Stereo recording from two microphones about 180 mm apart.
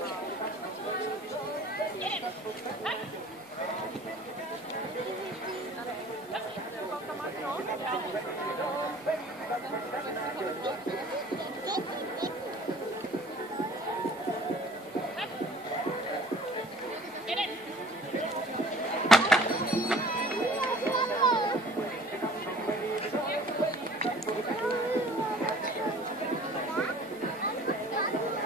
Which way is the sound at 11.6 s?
20° right (ahead or behind).